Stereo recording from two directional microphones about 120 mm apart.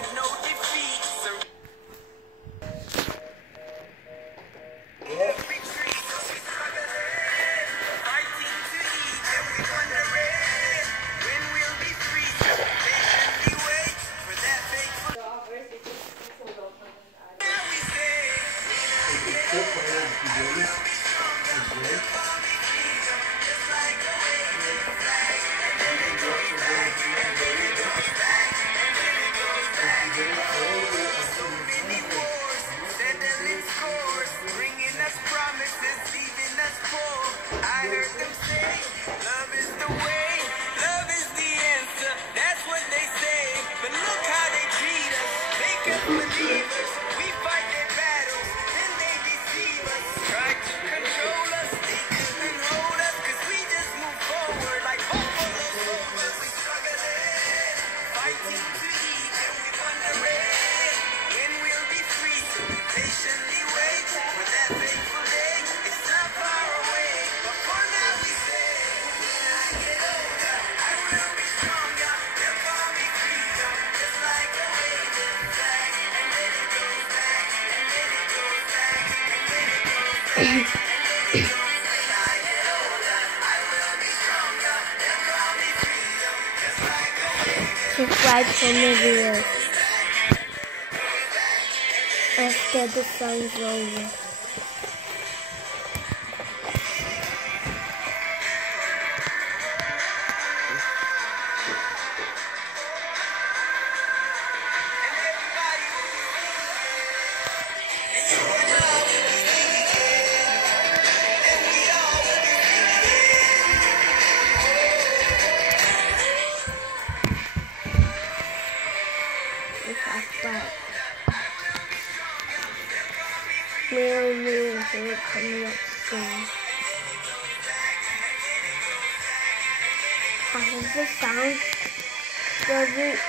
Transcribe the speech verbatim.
No defeat, sir. I heard them say, love is the way, love is the answer, that's what they say, but look how they treat us, make us believers, we fight their battles, then they deceive us, try to control us, they couldn't hold us, cause we just move forward like buffalo soldiers, we struggling, fighting to eat, and we wondering, when we'll be free, so we patiently wait, for that fateful day, it's not far away. Subscribe for more videos after the song is over. Mary, Mary, Mary, coming up soon. How does this sound? Does it?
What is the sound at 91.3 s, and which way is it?
Music, 35° right (ahead or behind).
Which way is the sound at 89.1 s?
35° right (ahead or behind).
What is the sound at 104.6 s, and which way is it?
Music, 10° right (ahead or behind).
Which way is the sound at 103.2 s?
10° right (ahead or behind).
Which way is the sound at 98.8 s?
10° right (ahead or behind).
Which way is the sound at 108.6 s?
35° right (ahead or behind).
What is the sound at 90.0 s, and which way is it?
Music, 20° right (ahead or behind).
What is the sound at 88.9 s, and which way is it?
Music, 20° right (ahead or behind).